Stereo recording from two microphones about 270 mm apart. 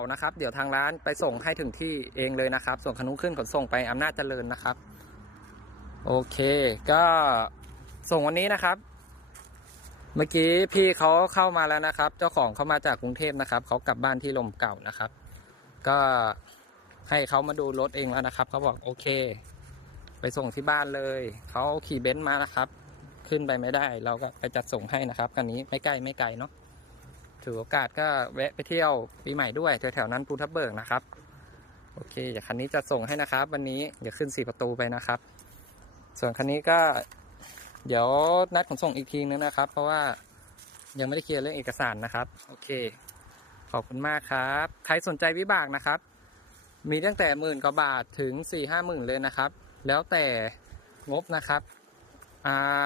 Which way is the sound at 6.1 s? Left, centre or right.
Centre.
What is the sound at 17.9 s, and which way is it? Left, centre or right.
A man's voice, centre.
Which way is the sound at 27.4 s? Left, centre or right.
Centre.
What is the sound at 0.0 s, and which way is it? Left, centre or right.
Speech, centre.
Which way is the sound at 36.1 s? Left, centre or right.
Centre.